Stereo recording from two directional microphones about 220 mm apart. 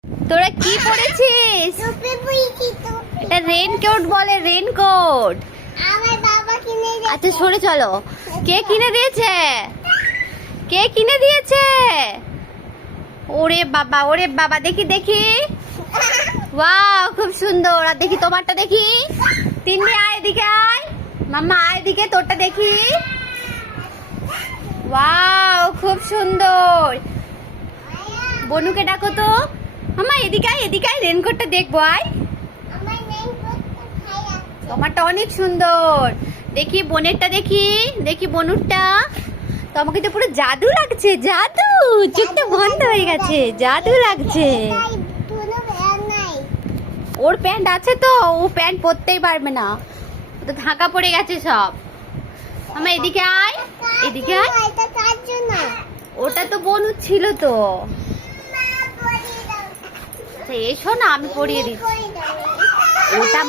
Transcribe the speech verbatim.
তোরা কি পড়েছিস? এটা রেনকোট বলে, রেনকোট। আচ্ছা সরে চলো। কে কিনে দিয়েছে? কে কিনে দিয়েছে? ওরে বাবা, ওরে বাবা, দেখি দেখি। ওয়াও, খুব সুন্দর। আর দেখি তোমারটা দেখি। তিন্নি আয় এদিকে, আয় মাম্মা, আয় এদিকে, তোরটা দেখি। ওয়াও, খুব সুন্দর। বনুকে ডাকো তো। মাম্মা এদিকে আয়, এদিকে আয়, রেনকোটটা দেখবো, আয়। তোমারটা অনেক সুন্দর। দেখি বোনেরটা দেখি, দেখি বনুরটা। তোমাকে তো পুরো জাদু লাগছে, জাদু। চোখটা বন্ধ হয়ে গেছে, জাদু লাগছে। ওর প্যান্ট আছে তো, ও প্যান্ট পরতেই পারবে না, ও তো ঢাকা পড়ে গেছে সব। আমার এদিকে আয়, এদিকে আয়। ওটা তো বনুর ছিল তো। এসো না, আমি পরিয়ে দিচ্ছি। ওটা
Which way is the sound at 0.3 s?
5° right (ahead or behind).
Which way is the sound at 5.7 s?
25° left (ahead or behind).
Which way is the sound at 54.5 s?
30° left (ahead or behind).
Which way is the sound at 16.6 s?
5° left (ahead or behind).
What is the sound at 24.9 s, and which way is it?
A child's voice, 10° left (ahead or behind).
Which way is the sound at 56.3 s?
5° left (ahead or behind).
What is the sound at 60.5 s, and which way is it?
Speech, 5° left (ahead or behind).